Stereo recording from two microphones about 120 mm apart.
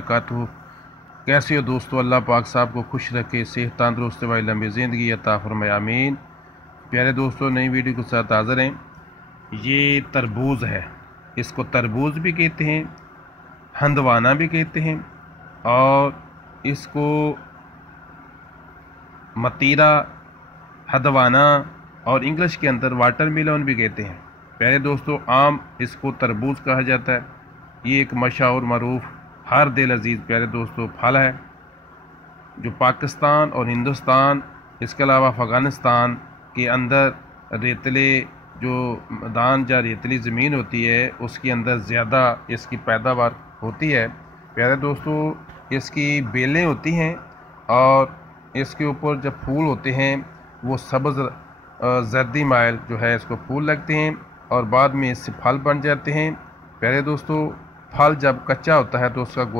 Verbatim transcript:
कैसे हो दोस्तों। अल्लाह पाक साहब को खुश रखे, सेहत तंदुरुस्ती वाली लंबी ज़िंदगी अता फरमाए, आमीन। प्यारे दोस्तों, नई वीडियो के साथ हाज़िर हैं। ये तरबूज है, इसको तरबूज भी कहते हैं, हंदवाना भी कहते हैं और इसको मतीरा, हदवाना और इंग्लिश के अंदर वाटरमेलन भी कहते हैं। प्यारे दोस्तों, आम इसको तरबूज कहा जाता है। ये एक मशहूर मरूफ हर दिल अजीज़ प्यारे दोस्तों फल है जो पाकिस्तान और हिंदुस्तान, इसके अलावा अफ़गानिस्तान के अंदर रेतले जो मैदान या रेतली ज़मीन होती है उसके अंदर ज़्यादा इसकी पैदावार होती है। प्यारे दोस्तों, इसकी बेलें होती हैं और इसके ऊपर जब फूल होते हैं वो सब्ज़ जर्दी माइल जो है इसको फूल लगते हैं और बाद में इससे फल बन जाते हैं। प्यारे दोस्तों, फल जब कच्चा होता है तो उसका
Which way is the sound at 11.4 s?
5° left (ahead or behind).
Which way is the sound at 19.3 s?
40° left (ahead or behind).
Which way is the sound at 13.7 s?
35° left (ahead or behind).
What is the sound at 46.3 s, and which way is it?
Speech, 20° left (ahead or behind).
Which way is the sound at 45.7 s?
5° left (ahead or behind).